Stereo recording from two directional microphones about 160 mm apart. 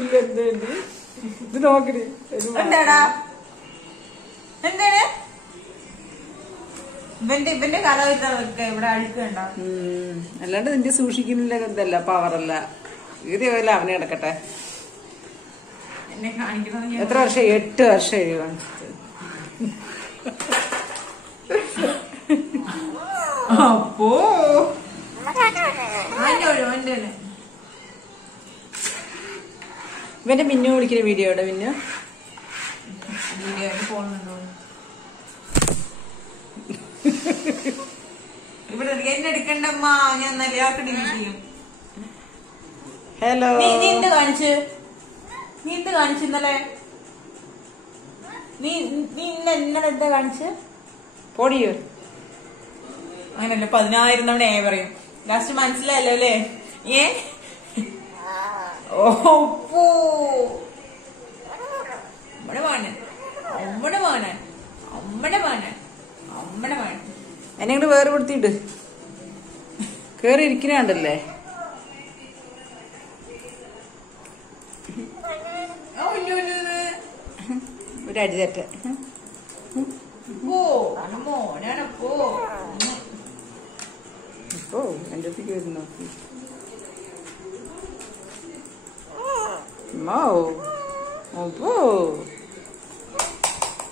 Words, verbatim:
ഇത് നോക്കടി എന്താടാ എന്താണ് ഇവന്റെ ഇവന്റെ കലവൊക്കെ ഇവിടെ അഴുക്കുണ്ടോ? അല്ലാണ്ട് നിന്റെ സൂക്ഷിക്കുന്നില്ല ഇതല്ല പവറല്ല ഇത് അവനെ കിടക്കട്ടെ. എന്നെ കാണിക്കണം. എത്ര വർഷം? എട്ട് വർഷം കാണിച്ചത്. അപ്പോ ഇവന്റെ മിന്നു വിളിക്കുന്ന വീഡിയോ ഇവിടെ മിന്നു വീഡിയോ ഫോണുണ്ടോ? ഇവിടെ എന്നെ എടുക്കണ്ടമ്മ ഞാൻ നല്ലയാക്ക് ഡിലീറ്റ് ചെയ്യും. ഹലോ നീ എന്ത് കാണിച്ച് നീ എന്ത് കാണിച്ചു ഇന്നലെ? നീ നീ ഇന്നലെ ഇന്നലെ എന്താ കാണിച്ച്? പൊടിയോ അങ്ങനല്ലേ പതിനായിരം തവണ ഏ പറയും. ലാസ്റ്റ് മനസ്സിലായല്ലോ അല്ലേ? ഏ ഓപ്പോ അമ്മടെ മാനൻ അമ്മടെ മാനൻ അമ്മടെ മാനൻ അമ്മടെ മാനൻ എന്നെ ഇങ്ങോട്ട് വേറെ കൊടുത്തിട്ട് കേറി ഇരിക്കണണ്ടല്ലേ? ഒരു അടിതറ്റ ഓ എന്റെ അടുത്തേക്ക് വരും നോക്കി. മോ ഓ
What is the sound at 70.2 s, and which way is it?
A woman's voice, centre (ahead or behind).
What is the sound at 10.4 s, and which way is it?
Speech, centre (ahead or behind).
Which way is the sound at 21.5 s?
Centre (ahead or behind).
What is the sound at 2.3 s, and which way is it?
A woman's voice, 10° right (ahead or behind).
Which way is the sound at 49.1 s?
30° left (ahead or behind).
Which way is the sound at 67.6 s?
Centre (ahead or behind).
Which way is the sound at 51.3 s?
5° left (ahead or behind).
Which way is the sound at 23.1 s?
20° right (ahead or behind).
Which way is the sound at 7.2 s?
15° right (ahead or behind).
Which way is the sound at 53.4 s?
40° left (ahead or behind).